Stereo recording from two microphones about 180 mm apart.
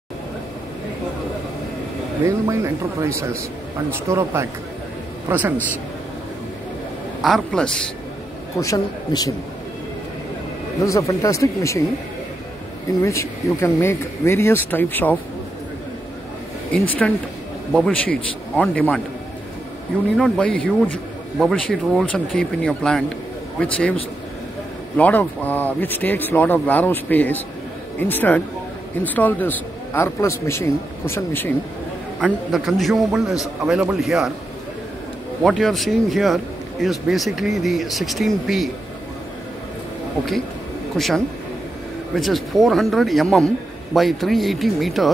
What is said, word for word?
Railmine Enterprises and Storopack presents R Plus cushion machine. This is a fantastic machine in which you can make various types of instant bubble sheets on demand. You need not buy huge bubble sheet rolls and keep in your plant, which saves lot of uh, which takes lot of warehouse space. Instead, install this R Plus machine, cushion machine, and the consumable is available here. What you are seeing here is basically the sixteen P okay cushion, which is four hundred millimeters by three hundred eighty meters.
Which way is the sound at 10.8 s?
15° left (ahead or behind).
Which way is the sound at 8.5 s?
20° left (ahead or behind).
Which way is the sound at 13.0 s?
15° left (ahead or behind).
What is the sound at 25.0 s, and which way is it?
Speech, 10° left (ahead or behind).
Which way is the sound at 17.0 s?
5° left (ahead or behind).